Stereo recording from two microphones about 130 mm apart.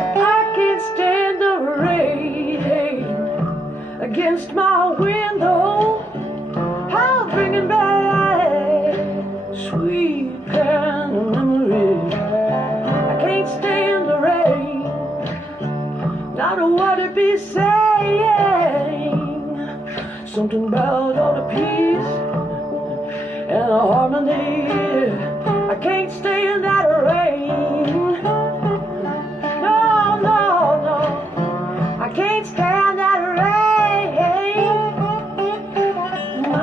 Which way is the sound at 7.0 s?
10° left (ahead or behind).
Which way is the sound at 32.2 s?
15° left (ahead or behind).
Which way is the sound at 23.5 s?
15° left (ahead or behind).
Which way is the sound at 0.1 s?
15° left (ahead or behind).